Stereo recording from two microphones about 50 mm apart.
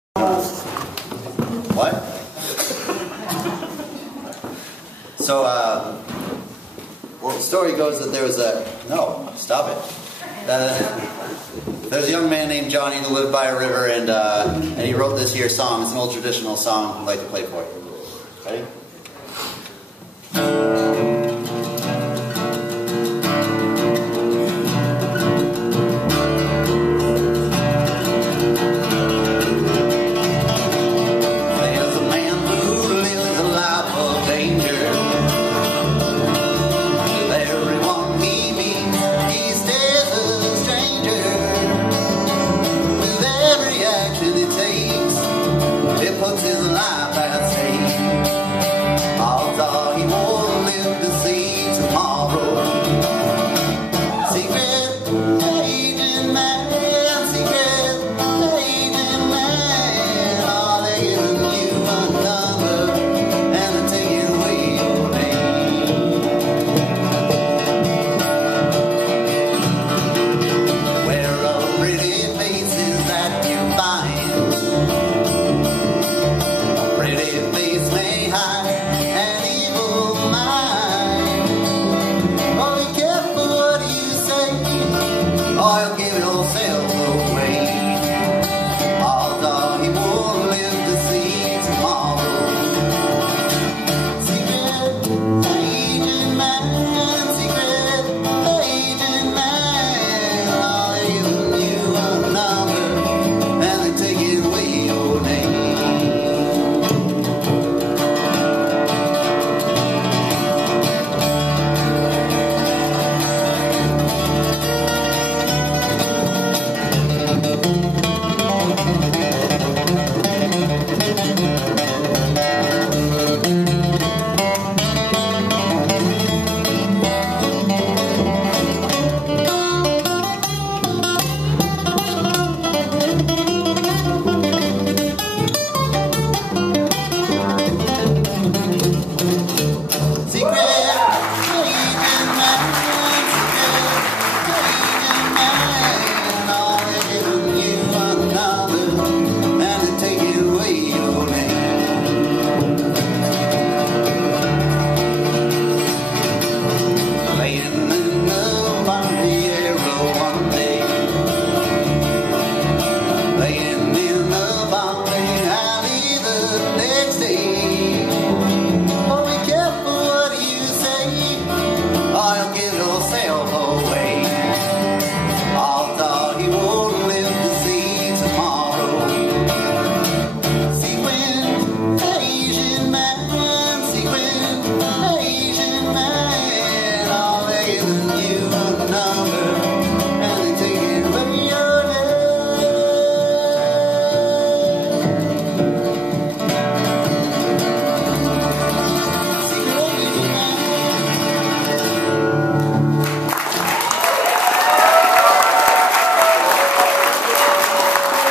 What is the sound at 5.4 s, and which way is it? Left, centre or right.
A man's voice, right.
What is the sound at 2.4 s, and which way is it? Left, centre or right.
Chuckle, right.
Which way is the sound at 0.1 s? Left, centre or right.
Centre.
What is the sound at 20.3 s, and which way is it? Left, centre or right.
Music, right.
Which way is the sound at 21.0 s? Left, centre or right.
Centre.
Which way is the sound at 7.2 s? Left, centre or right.
Right.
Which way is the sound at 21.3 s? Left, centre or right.
Right.